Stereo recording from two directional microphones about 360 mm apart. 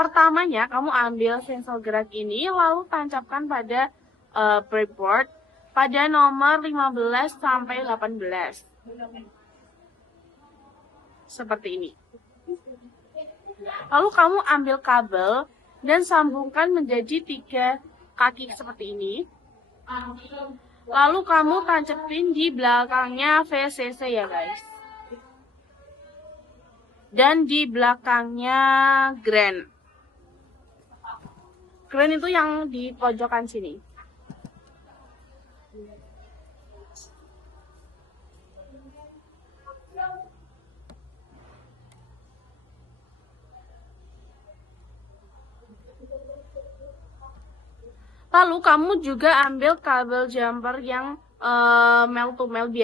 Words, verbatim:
Pertamanya, kamu ambil sensor gerak ini, lalu tancapkan pada uh, breadboard pada nomor lima belas sampai delapan belas. Seperti ini. Lalu kamu ambil kabel dan sambungkan menjadi tiga kaki seperti ini. Lalu kamu tancapin di belakangnya V C C ya guys. Dan di belakangnya grand. Grand itu yang di pojokan sini. Lalu kamu juga ambil kabel jumper yang uh, male to male biasa.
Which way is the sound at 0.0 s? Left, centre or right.
Centre.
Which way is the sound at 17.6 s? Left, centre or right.
Centre.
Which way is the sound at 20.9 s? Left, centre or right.
Centre.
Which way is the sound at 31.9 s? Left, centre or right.
Centre.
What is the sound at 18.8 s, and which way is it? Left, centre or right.
Speech, centre.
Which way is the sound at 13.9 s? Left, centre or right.
Centre.